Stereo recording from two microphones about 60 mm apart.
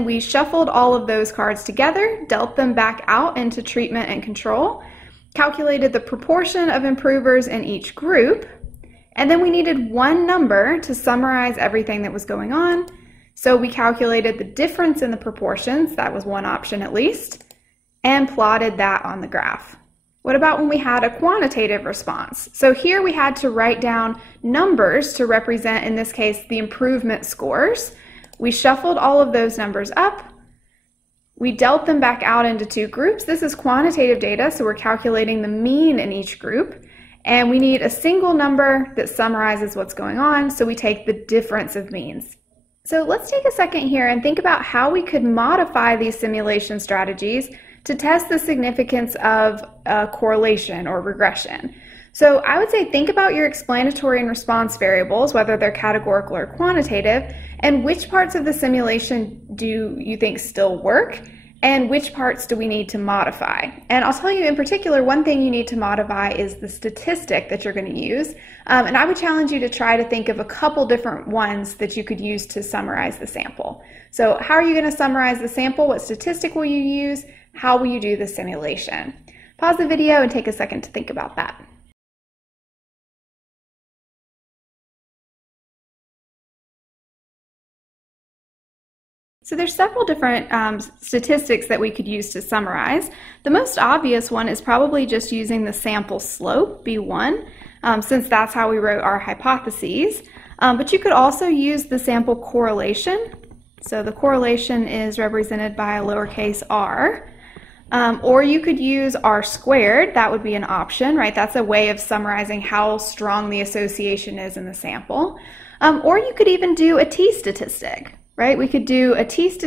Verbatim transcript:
We shuffled all of those cards together, dealt them back out into treatment and control, calculated the proportion of improvers in each group, and then we needed one number to summarize everything that was going on. So we calculated the difference in the proportions, that was one option at least, and plotted that on the graph. What about when we had a quantitative response? So here we had to write down numbers to represent, in this case, the improvement scores. We shuffled all of those numbers up. We dealt them back out into two groups. This is quantitative data, so we're calculating the mean in each group. And we need a single number that summarizes what's going on, so we take the difference of means. So let's take a second here and think about how we could modify these simulation strategies to test the significance of a correlation or regression. So I would say think about your explanatory and response variables, whether they're categorical or quantitative, and which parts of the simulation do you think still work, and which parts do we need to modify. And I'll tell you in particular, one thing you need to modify is the statistic that you're going to use. Um, and I would challenge you to try to think of a couple different ones that you could use to summarize the sample. So how are you going to summarize the sample? What statistic will you use? How will you do the simulation? Pause the video and take a second to think about that. So there's several different um, statistics that we could use to summarize. The most obvious one is probably just using the sample slope, B one, um, since that's how we wrote our hypotheses. Um, but you could also use the sample correlation. So the correlation is represented by a lowercase r. Um, or you could use R squared, that would be an option, right? That's a way of summarizing how strong the association is in the sample. Um, or you could even do a t-statistic, right? We could do a t-statistic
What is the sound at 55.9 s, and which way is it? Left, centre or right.
A woman's voice, left.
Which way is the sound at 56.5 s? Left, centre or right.
Left.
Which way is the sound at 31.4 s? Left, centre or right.
Left.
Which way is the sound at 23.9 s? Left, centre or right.
Left.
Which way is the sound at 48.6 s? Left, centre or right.
Left.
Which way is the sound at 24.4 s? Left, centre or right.
Left.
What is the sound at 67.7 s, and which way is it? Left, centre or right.
A woman's voice, left.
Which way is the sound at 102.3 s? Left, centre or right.
Centre.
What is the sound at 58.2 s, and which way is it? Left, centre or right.
A woman's voice, left.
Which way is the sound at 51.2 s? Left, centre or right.
Left.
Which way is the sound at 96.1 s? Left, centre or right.
Left.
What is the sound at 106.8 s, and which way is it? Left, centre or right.
A woman's voice, centre.